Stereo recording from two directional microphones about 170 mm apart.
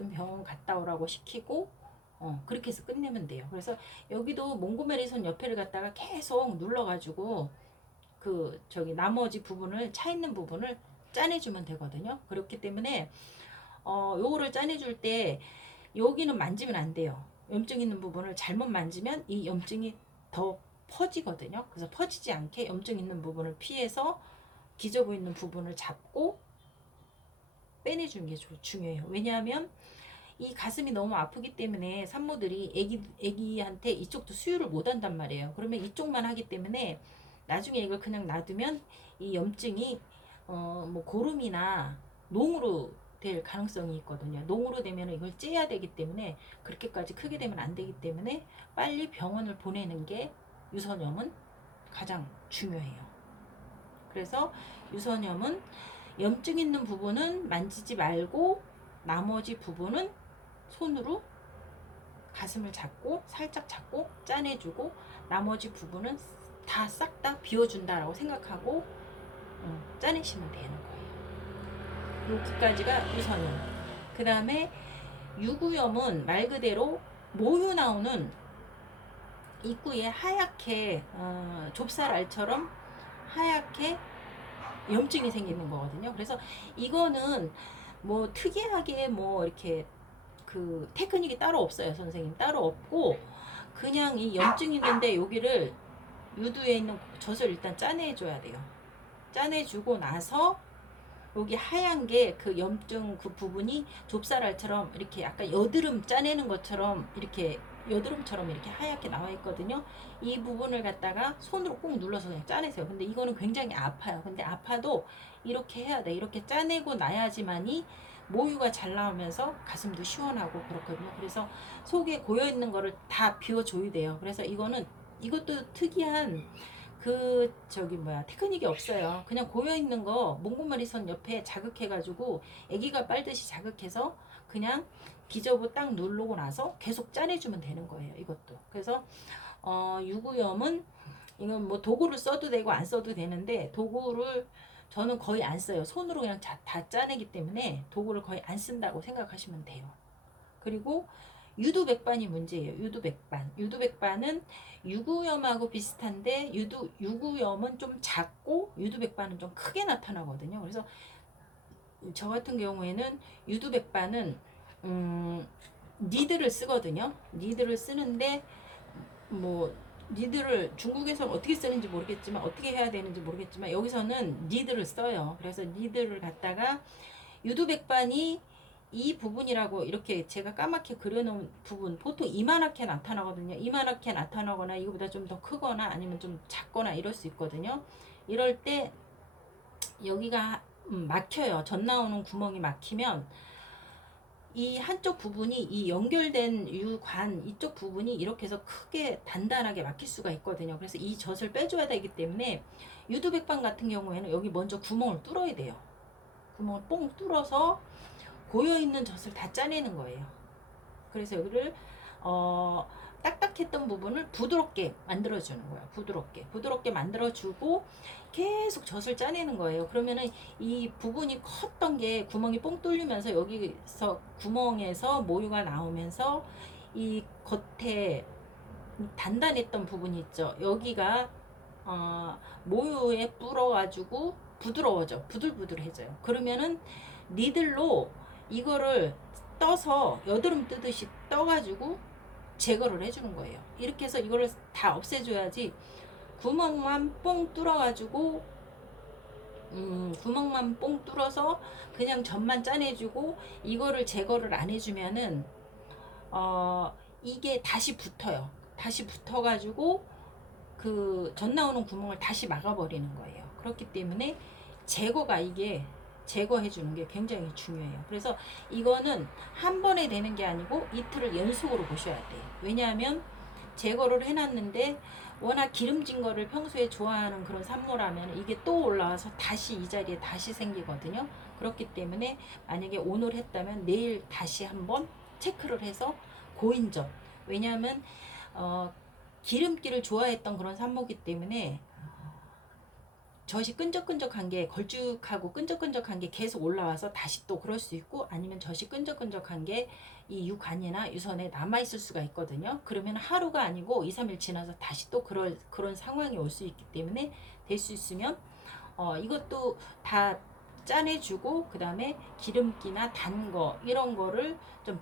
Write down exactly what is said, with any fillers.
병원 갔다 오라고 시키고 어, 그렇게 해서 끝내면 돼요. 그래서 여기도 몽고메리 손 옆에를 갖다가 계속 눌러가지고 그 저기 나머지 부분을 차 있는 부분을 짜내주면 되거든요. 그렇기 때문에 어, 요거를 짜내줄 때 여기는 만지면 안 돼요. 염증 있는 부분을 잘못 만지면 이 염증이 더 퍼지거든요. 그래서 퍼지지 않게 염증 있는 부분을 피해서 기저 보이는 부분을 잡고 빼내주는 게 중요해요. 왜냐하면 이 가슴이 너무 아프기 때문에 산모들이 애기, 애기한테 이쪽도 수유를 못 한단 말이에요. 그러면 이쪽만 하기 때문에 나중에 이걸 그냥 놔두면 이 염증이 어, 뭐 고름이나 농으로 될 가능성이 있거든요. 농으로 되면 이걸 째야 되기 때문에 그렇게까지 크게 되면 안 되기 때문에 빨리 병원을 보내는 게 유선염은 가장 중요해요. 그래서 유선염은 염증 있는 부분은 만지지 말고 나머지 부분은 손으로 가슴을 잡고 살짝 잡고 짜내주고 나머지 부분은 다 싹 다 비워준다라고 생각하고 음, 짜내시면 되는 거예요. 여기까지가 유선염. 그 다음에 유구염은 말 그대로 모유 나오는 입구에 하얗게 어, 좁쌀알처럼 하얗게 염증이 생기는 거거든요. 그래서 이거는 뭐 특이하게 뭐 이렇게 그 테크닉이 따로 없어요. 선생님 따로 없고 그냥 이 염증이 있는데 여기를 유두에 있는 젖을 일단 짜내줘야 돼요. 짜내주고 나서 여기 하얀 게 그 염증 그 부분이 좁쌀알처럼 이렇게 약간 여드름 짜내는 것처럼 이렇게 여드름처럼 이렇게 하얗게 나와 있거든요. 이 부분을 갖다가 손으로 꾹 눌러서 그냥 짜내세요. 근데 이거는 굉장히 아파요. 근데 아파도 이렇게 해야 돼. 이렇게 짜내고 나야지만이 모유가 잘 나오면서 가슴도 시원하고 그렇거든요. 그래서 속에 고여 있는 거를 다 비워줘야 돼요. 그래서 이거는 이것도 특이한 그 저기 뭐야 테크닉이 없어요. 그냥 고여 있는 거 몽고메리선 옆에 자극해 가지고 아기가 빨듯이 자극해서 그냥 기저부 딱 누르고 나서 계속 짜내주면 되는 거예요. 이것도. 그래서 어, 유구염은 이건 뭐 도구를 써도 되고 안 써도 되는데 도구를 저는 거의 안 써요. 손으로 그냥 자, 다 짜내기 때문에 도구를 거의 안 쓴다고 생각하시면 돼요. 그리고 유두백반이 문제예요. 유두백반. 유두백반은 유구염하고 비슷한데 유두, 유구염은 좀 작고 유두백반은 좀 크게 나타나거든요. 그래서 저 같은 경우에는 유두백반은 음, 니드를 쓰거든요. 니드를 쓰는데 뭐 니드를 중국에서는 어떻게 쓰는지 모르겠지만 어떻게 해야 되는지 모르겠지만 여기서는 니드를 써요. 그래서 니드를 갖다가 유두백반이 이 부분이라고 이렇게 제가 까맣게 그려놓은 부분 보통 이만하게 나타나거든요. 이만하게 나타나거나 이거보다 좀 더 크거나 아니면 좀 작거나 이럴 수 있거든요. 이럴 때 여기가 막혀요. 전 나오는 구멍이 막히면 이 한쪽 부분이 이 연결된 유관 이쪽 부분이 이렇게 해서 크게 단단하게 막힐 수가 있거든요. 그래서 이 젖을 빼줘야 되기 때문에 유두백반 같은 경우에는 여기 먼저 구멍을 뚫어야 돼요. 구멍을 뽕 뚫어서 고여있는 젖을 다 짜내는 거예요. 그래서 여기를 어, 딱딱했던 부분을 부드럽게 만들어주는 거예요. 부드럽게 부드럽게 만들어주고 계속 젖을 짜내는 거예요. 그러면은 이 부분이 컸던 게 구멍이 뽕 뚫리면서 여기서 구멍에서 모유가 나오면서 이 겉에 단단했던 부분이 있죠. 여기가 어, 모유에 불어가지고 부드러워져 부들부들해져요. 그러면은 니들로 이거를 떠서 여드름 뜨듯이 떠가지고 제거를 해주는 거예요. 이렇게 해서 이거를 다 없애줘야지 구멍만 뽕 뚫어가지고 음, 구멍만 뽕 뚫어서 그냥 젖만 짜내주고 이거를 제거를 안 해주면은 어, 이게 다시 붙어요. 다시 붙어가지고 그 젖 나오는 구멍을 다시 막아버리는 거예요. 그렇기 때문에 제거가 이게 제거해 주는 게 굉장히 중요해요. 그래서 이거는 한 번에 되는 게 아니고 이틀을 연속으로 보셔야 돼요. 왜냐하면 제거를 해놨는데 워낙 기름진 거를 평소에 좋아하는 그런 산모라면 이게 또 올라와서 다시 이 자리에 다시 생기거든요. 그렇기 때문에 만약에 오늘 했다면 내일 다시 한번 체크를 해서 고인젖, 왜냐하면 어, 기름기를 좋아했던 그런 산모기 때문에 젖이 끈적끈적한 게 걸쭉하고 끈적끈적한 게 계속 올라와서 다시 또 그럴 수 있고 아니면 젖이 끈적끈적한 게 이 유관이나 유선에 남아있을 수가 있거든요. 그러면 하루가 아니고 이, 삼 일 지나서 다시 또 그럴, 그런 상황이 올 수 있기 때문에 될 수 있으면 어, 이것도 다 짜내주고 그 다음에 기름기나 단 거 이런 거를 좀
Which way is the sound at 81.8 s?
40° left (ahead or behind).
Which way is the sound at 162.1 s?
40° left (ahead or behind).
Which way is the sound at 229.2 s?
40° left (ahead or behind).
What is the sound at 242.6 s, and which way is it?
A woman's voice, 40° left (ahead or behind).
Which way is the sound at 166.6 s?
40° left (ahead or behind).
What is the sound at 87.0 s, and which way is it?
Speech, 40° left (ahead or behind).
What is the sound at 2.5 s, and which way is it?
Speech, 40° left (ahead or behind).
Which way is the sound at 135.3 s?
40° left (ahead or behind).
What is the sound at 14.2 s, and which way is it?
Speech, 40° left (ahead or behind).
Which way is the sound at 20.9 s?
40° left (ahead or behind).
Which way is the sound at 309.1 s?
40° left (ahead or behind).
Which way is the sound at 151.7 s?
35° left (ahead or behind).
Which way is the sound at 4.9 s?
40° left (ahead or behind).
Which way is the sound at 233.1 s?
35° left (ahead or behind).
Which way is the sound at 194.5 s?
40° left (ahead or behind).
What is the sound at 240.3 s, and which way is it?
A woman's voice, 40° left (ahead or behind).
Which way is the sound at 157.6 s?
40° left (ahead or behind).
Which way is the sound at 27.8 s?
40° left (ahead or behind).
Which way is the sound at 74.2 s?
45° left (ahead or behind).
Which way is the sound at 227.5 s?
40° left (ahead or behind).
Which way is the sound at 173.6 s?
40° left (ahead or behind).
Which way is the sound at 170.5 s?
40° left (ahead or behind).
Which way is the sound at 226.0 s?
35° left (ahead or behind).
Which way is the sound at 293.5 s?
35° left (ahead or behind).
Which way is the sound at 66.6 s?
45° left (ahead or behind).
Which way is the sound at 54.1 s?
40° left (ahead or behind).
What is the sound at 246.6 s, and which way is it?
A woman's voice, 35° left (ahead or behind).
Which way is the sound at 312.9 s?
40° left (ahead or behind).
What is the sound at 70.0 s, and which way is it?
A woman's voice, 45° left (ahead or behind).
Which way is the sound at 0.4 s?
45° left (ahead or behind).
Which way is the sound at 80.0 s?
40° left (ahead or behind).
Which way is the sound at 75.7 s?
40° left (ahead or behind).